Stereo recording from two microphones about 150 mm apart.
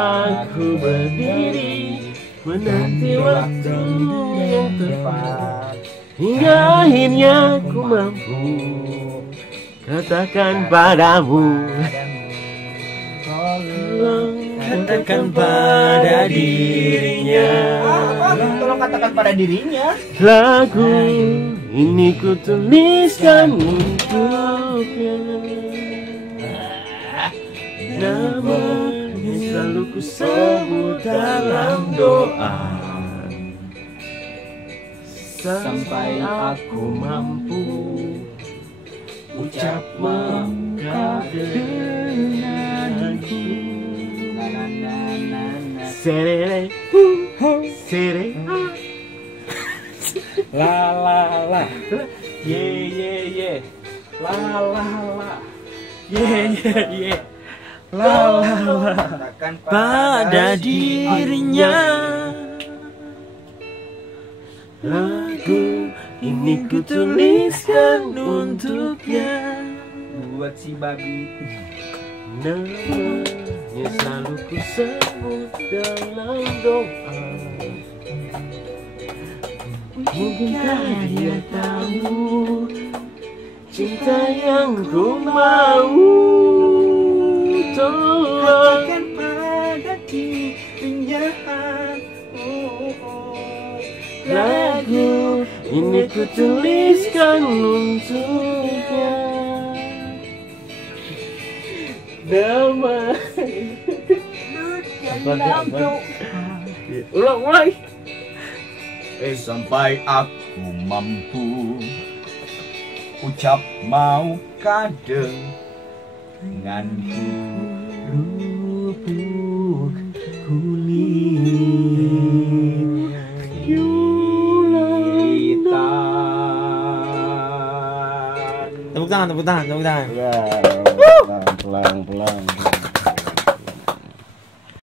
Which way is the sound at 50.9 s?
60° left (ahead or behind).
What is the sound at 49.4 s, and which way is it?
Music, 10° left (ahead or behind).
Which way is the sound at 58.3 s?
5° right (ahead or behind).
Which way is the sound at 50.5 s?
70° left (ahead or behind).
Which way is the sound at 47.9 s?
5° right (ahead or behind).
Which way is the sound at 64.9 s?
5° right (ahead or behind).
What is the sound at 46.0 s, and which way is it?
Music, 5° left (ahead or behind).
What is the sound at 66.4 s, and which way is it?
Music, 5° left (ahead or behind).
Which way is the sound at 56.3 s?
10° right (ahead or behind).